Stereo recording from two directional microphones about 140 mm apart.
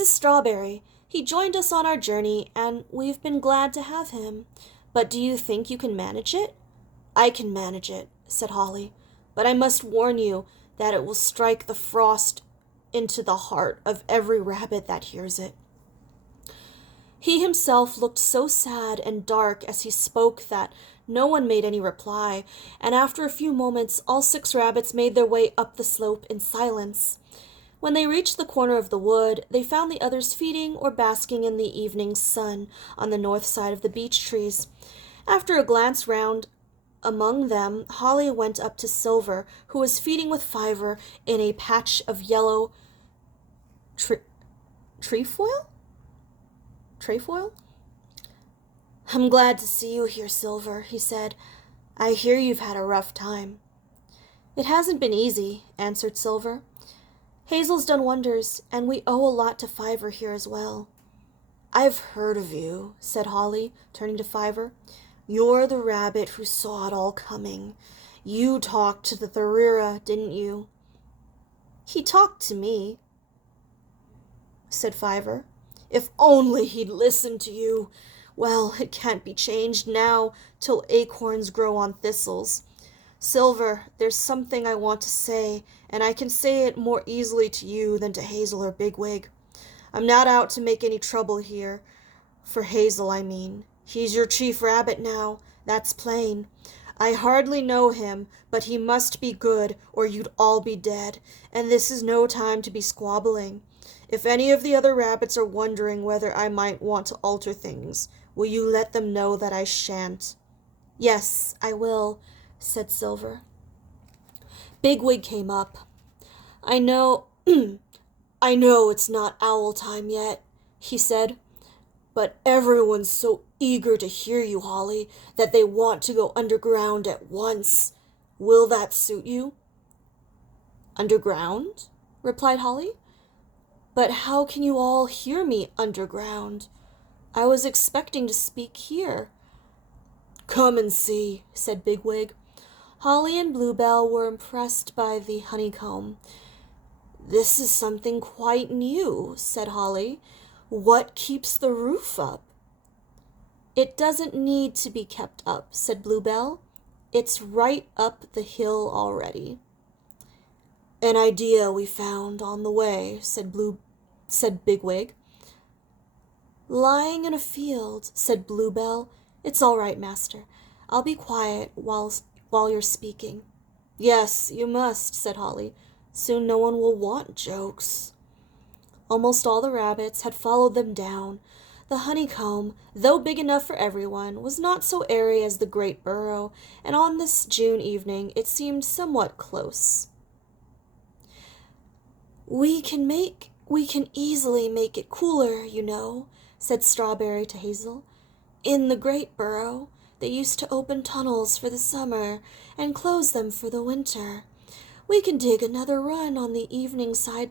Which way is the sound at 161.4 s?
45° right (ahead or behind).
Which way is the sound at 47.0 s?
55° right (ahead or behind).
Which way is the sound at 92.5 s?
50° right (ahead or behind).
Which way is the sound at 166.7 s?
45° right (ahead or behind).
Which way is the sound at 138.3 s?
45° right (ahead or behind).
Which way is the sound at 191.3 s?
50° right (ahead or behind).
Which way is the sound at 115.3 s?
50° right (ahead or behind).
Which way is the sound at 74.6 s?
50° right (ahead or behind).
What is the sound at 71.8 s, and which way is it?
A woman's voice, 50° right (ahead or behind).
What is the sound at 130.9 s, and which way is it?
A woman's voice, 45° right (ahead or behind).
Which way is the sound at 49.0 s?
50° right (ahead or behind).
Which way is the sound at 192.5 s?
50° right (ahead or behind).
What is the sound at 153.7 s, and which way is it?
Speech, 45° right (ahead or behind).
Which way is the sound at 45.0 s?
50° right (ahead or behind).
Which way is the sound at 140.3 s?
45° right (ahead or behind).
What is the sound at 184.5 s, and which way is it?
A woman's voice, 50° right (ahead or behind).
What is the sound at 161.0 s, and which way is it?
Speech, 45° right (ahead or behind).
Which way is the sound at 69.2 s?
50° right (ahead or behind).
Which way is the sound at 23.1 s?
45° right (ahead or behind).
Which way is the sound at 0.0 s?
45° right (ahead or behind).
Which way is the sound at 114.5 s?
50° right (ahead or behind).